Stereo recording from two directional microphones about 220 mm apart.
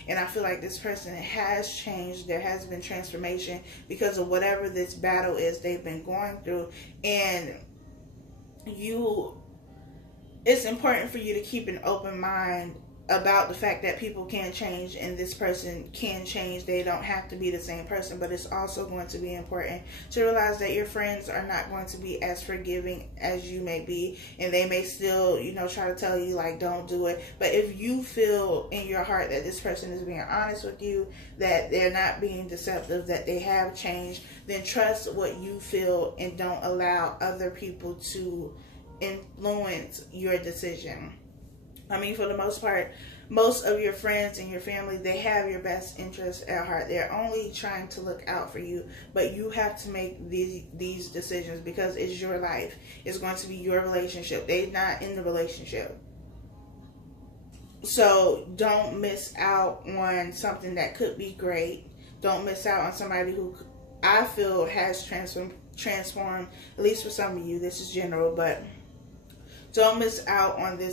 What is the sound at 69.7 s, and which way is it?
Speech, 45° left (ahead or behind).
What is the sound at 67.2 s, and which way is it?
Speech, 40° left (ahead or behind).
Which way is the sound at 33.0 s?
45° left (ahead or behind).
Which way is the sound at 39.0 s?
45° left (ahead or behind).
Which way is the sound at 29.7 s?
45° left (ahead or behind).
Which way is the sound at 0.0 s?
45° left (ahead or behind).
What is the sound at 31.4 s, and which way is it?
Speech, 45° left (ahead or behind).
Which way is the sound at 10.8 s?
45° left (ahead or behind).